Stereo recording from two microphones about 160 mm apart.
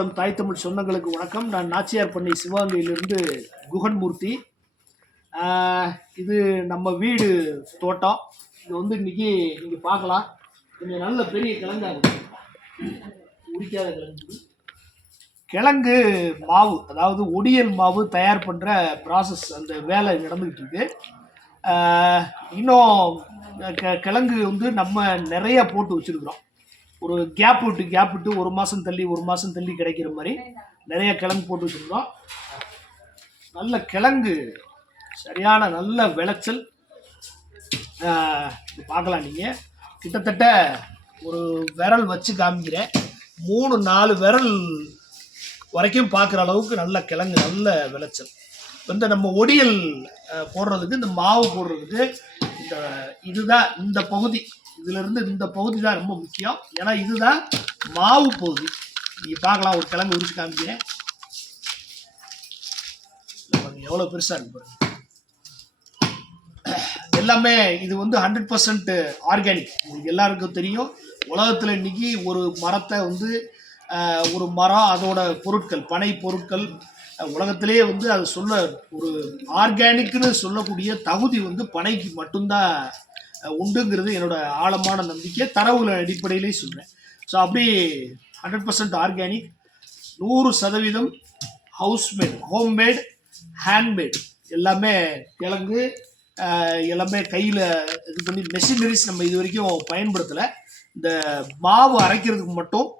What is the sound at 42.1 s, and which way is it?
Speech, 30° left (ahead or behind).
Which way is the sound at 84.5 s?
15° left (ahead or behind).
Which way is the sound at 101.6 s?
10° right (ahead or behind).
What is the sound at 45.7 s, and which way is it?
Speech, 35° left (ahead or behind).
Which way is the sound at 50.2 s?
20° left (ahead or behind).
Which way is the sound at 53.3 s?
20° left (ahead or behind).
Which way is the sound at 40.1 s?
25° left (ahead or behind).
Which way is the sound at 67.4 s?
25° left (ahead or behind).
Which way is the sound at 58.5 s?
20° left (ahead or behind).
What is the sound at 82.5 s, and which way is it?
Speech, 15° left (ahead or behind).